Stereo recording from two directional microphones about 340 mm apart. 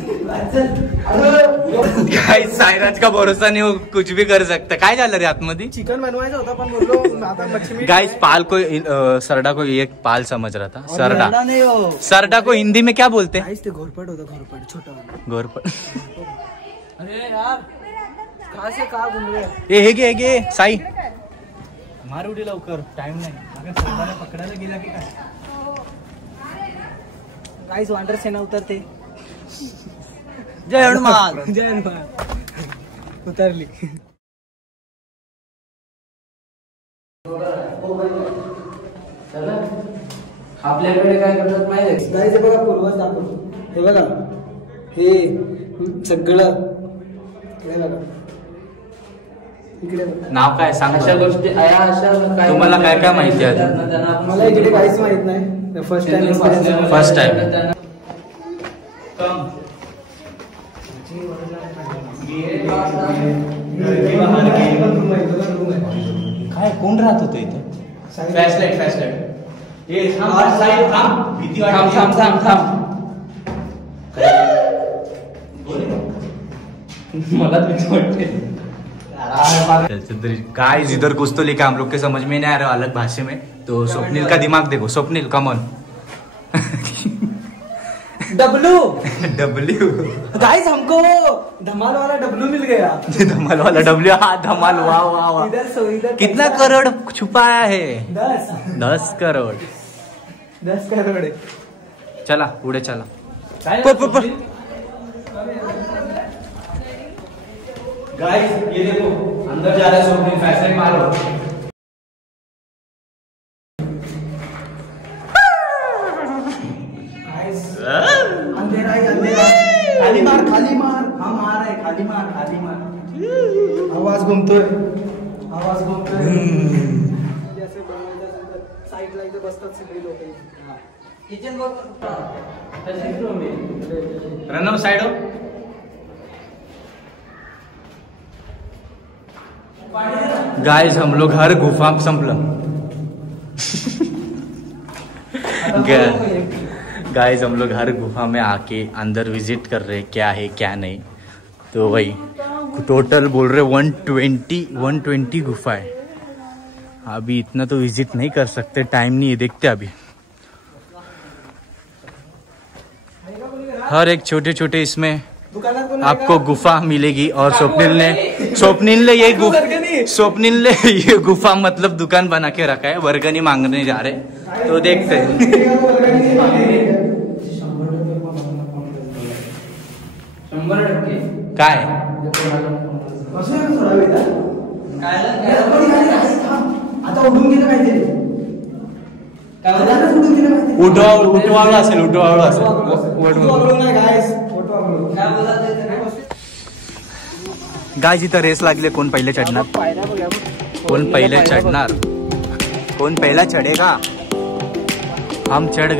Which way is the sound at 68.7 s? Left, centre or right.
Centre.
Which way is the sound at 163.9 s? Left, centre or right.
Centre.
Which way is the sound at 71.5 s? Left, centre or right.
Centre.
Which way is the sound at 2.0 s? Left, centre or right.
Centre.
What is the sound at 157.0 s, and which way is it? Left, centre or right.
A man's voice, centre.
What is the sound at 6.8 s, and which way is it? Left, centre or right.
A man's voice, centre.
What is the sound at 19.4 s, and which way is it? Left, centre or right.
A man's voice, centre.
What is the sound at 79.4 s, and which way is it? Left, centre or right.
A man's voice, centre.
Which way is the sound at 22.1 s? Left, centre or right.
Centre.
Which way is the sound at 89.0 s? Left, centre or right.
Centre.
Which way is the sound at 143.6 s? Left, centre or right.
Centre.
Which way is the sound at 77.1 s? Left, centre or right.
Centre.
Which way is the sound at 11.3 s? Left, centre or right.
Right.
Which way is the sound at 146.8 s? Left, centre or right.
Centre.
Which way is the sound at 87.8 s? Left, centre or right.
Centre.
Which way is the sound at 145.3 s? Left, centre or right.
Centre.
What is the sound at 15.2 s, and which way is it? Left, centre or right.
A man's voice, centre.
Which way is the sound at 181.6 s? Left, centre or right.
Centre.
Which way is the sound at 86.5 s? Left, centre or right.
Centre.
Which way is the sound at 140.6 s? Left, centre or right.
Centre.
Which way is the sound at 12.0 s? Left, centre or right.
Centre.